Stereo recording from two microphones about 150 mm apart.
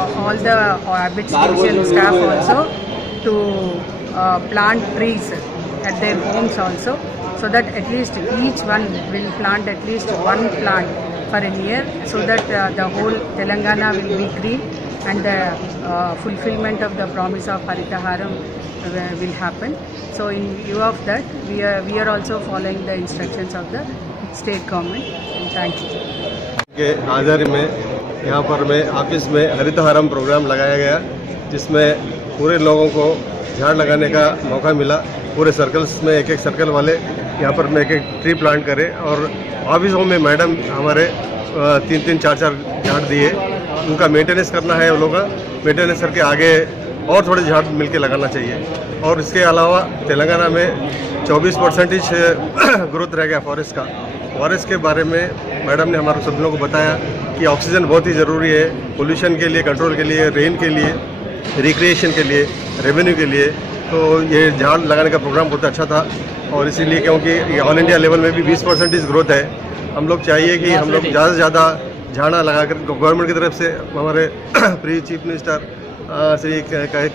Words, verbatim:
all the Orbits division staff also to uh, plant trees at their homes also, so that at least each one will plant at least one plant for a year, so that uh, the whole Telangana will be green and the uh, fulfillment of the promise of Haritaharam uh, will happen. So in view of that, we are, we are also following the instructions of the state government. And thank you. के आधार में यहाँ पर में office में हरितहारम programme लगाया गया, जिसमें पूरे लोगों को झाड़ लगाने का मौका मिला। पूरे सर्कल्स में एक एक सर्कल वाले यहाँ पर में एक एक ट्री प्लांट करे और ऑफिसों में मैडम हमारे तीन तीन चार चार झाड़ दिए। उनका मेंटेनेंस करना है, उन लोगों का मेंटेनेंस करके आगे और थोड़े झाड़ मिलके लगाना चाहिए। और इसके अलावा तेलंगाना में चौबीस परसेंटेज ग्रोथ रह गया फॉरेस्ट का। फॉरेस्ट के बारे में मैडम ने हमारे सब लोगों को बताया कि ऑक्सीजन बहुत ही ज़रूरी है पोल्यूशन के लिए, कंट्रोल के लिए, रेन के लिए, रिक्रिएशन के लिए, रेवेन्यू के लिए। तो ये झाड़ लगाने का प्रोग्राम बहुत अच्छा था और इसीलिए क्योंकि ऑल इंडिया लेवल में भी बीस परसेंटेज ग्रोथ है, हम लोग चाहिए कि हम लोग ज़्यादा से ज़्यादा झाड़ा लगाकर गवर्नमेंट की तरफ से हमारे प्री चीफ मिनिस्टर श्री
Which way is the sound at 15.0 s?
15° left (ahead or behind).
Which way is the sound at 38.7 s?
10° left (ahead or behind).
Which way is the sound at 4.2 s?
15° left (ahead or behind).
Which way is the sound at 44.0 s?
15° left (ahead or behind).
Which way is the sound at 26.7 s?
5° left (ahead or behind).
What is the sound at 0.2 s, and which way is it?
Speech, 10° left (ahead or behind).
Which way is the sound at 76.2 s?
20° left (ahead or behind).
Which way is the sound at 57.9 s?
15° left (ahead or behind).